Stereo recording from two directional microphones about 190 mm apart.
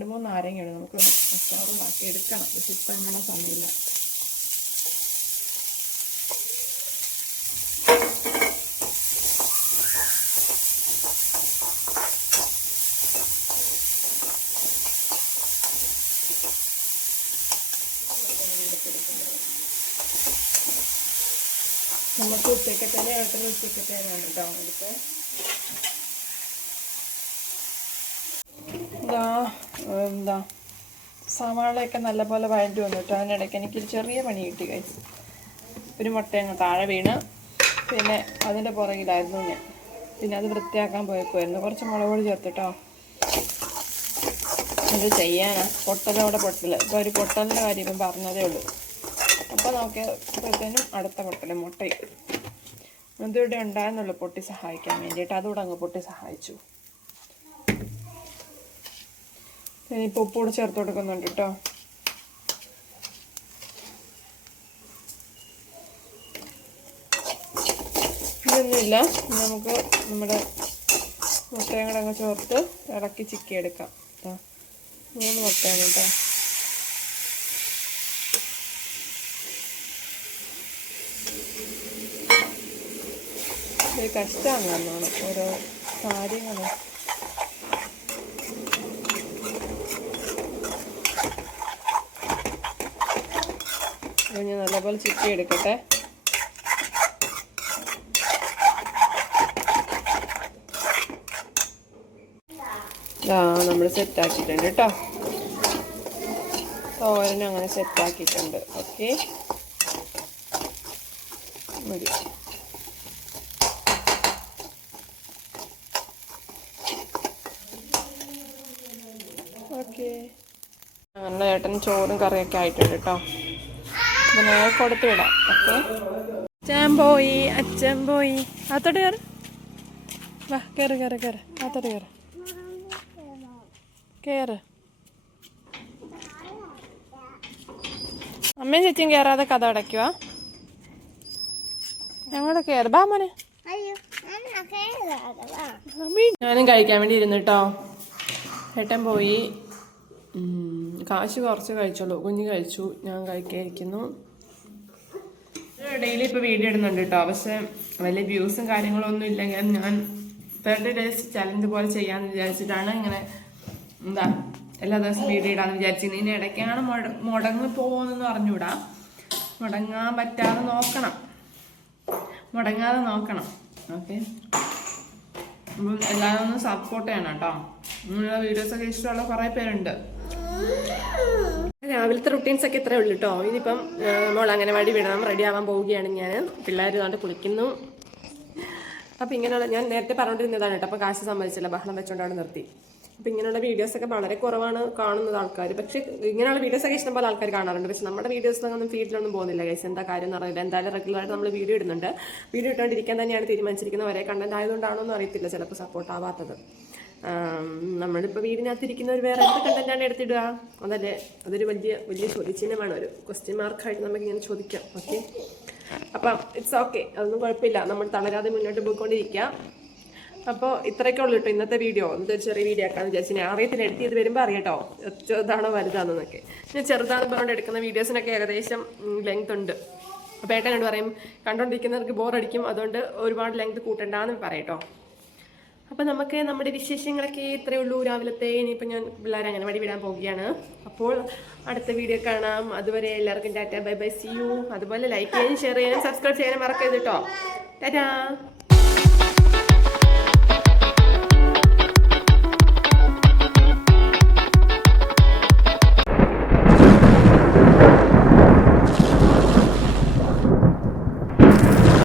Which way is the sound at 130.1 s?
40° right (ahead or behind).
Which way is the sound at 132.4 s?
15° left (ahead or behind).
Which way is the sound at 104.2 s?
5° left (ahead or behind).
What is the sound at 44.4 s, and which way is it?
Stir, 10° right (ahead or behind).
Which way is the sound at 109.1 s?
5° right (ahead or behind).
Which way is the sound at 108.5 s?
5° left (ahead or behind).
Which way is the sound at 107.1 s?
5° left (ahead or behind).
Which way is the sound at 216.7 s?
5° right (ahead or behind).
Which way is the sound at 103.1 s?
10° left (ahead or behind).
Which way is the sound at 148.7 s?
25° right (ahead or behind).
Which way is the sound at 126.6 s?
20° right (ahead or behind).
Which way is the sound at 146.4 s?
30° right (ahead or behind).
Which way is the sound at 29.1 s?
10° left (ahead or behind).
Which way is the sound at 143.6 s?
45° left (ahead or behind).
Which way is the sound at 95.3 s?
5° left (ahead or behind).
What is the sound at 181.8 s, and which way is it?
Speech, 15° right (ahead or behind).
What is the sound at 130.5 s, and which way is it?
A woman's voice, 25° right (ahead or behind).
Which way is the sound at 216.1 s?
10° right (ahead or behind).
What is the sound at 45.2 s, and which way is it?
Speech, 10° left (ahead or behind).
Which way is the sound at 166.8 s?
Centre (ahead or behind).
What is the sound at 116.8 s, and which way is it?
Stir, centre (ahead or behind).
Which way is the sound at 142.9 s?
Centre (ahead or behind).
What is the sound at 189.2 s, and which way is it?
Speech, 5° right (ahead or behind).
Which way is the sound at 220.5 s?
5° right (ahead or behind).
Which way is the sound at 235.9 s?
10° right (ahead or behind).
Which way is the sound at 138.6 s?
10° right (ahead or behind).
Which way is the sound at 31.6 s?
5° left (ahead or behind).